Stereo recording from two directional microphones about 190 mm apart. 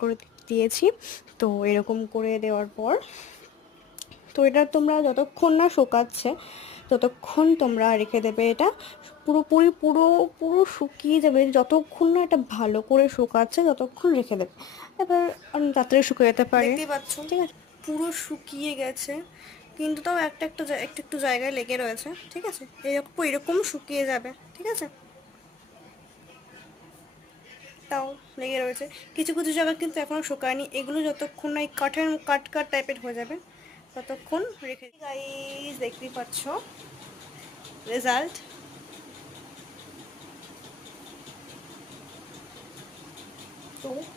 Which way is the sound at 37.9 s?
Centre (ahead or behind).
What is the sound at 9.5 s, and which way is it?
Speech, 65° left (ahead or behind).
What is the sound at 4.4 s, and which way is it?
Speech, 55° left (ahead or behind).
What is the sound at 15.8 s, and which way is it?
Speech, 45° left (ahead or behind).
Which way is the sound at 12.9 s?
55° left (ahead or behind).